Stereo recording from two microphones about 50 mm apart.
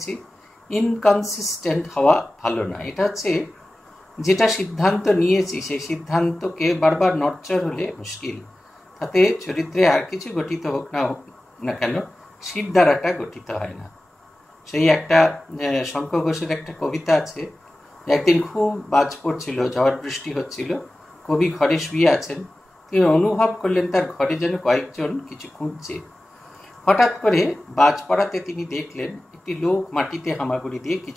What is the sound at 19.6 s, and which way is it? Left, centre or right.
Speech, centre.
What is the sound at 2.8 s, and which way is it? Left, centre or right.
Speech, centre.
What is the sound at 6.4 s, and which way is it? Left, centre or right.
Speech, centre.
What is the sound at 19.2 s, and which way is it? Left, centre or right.
Speech, centre.